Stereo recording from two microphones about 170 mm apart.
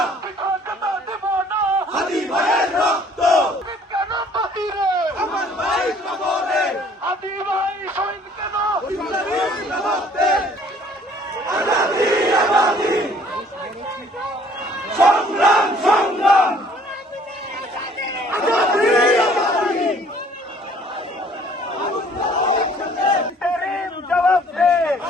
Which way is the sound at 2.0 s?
Centre (ahead or behind).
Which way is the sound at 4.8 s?
25° right (ahead or behind).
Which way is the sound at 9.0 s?
Centre (ahead or behind).